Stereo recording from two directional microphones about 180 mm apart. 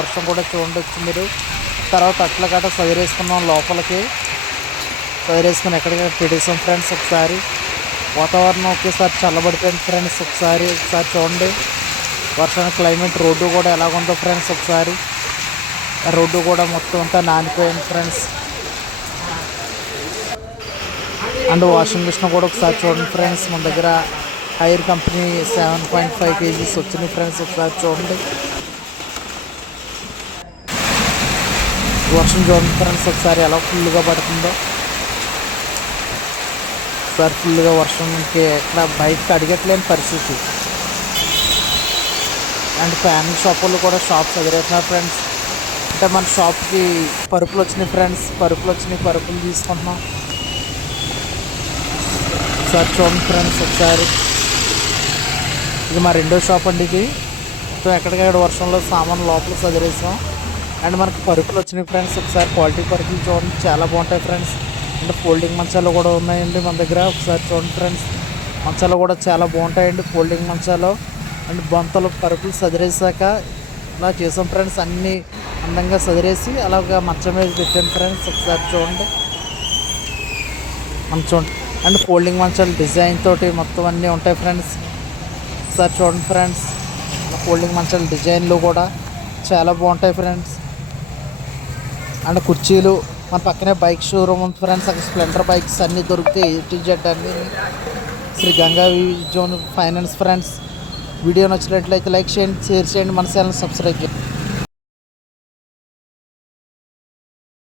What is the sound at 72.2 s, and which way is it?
Speech, 35° left (ahead or behind).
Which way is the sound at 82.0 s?
35° left (ahead or behind).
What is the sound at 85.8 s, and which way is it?
Speech, 35° left (ahead or behind).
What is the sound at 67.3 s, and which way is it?
Speech, 30° left (ahead or behind).